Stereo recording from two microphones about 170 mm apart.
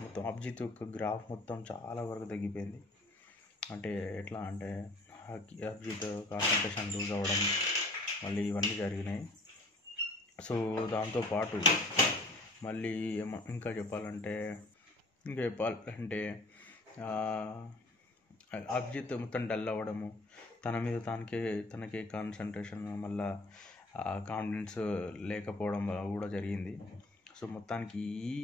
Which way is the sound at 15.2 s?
10° left (ahead or behind).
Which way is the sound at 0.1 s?
10° left (ahead or behind).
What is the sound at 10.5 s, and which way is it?
Speech, 20° left (ahead or behind).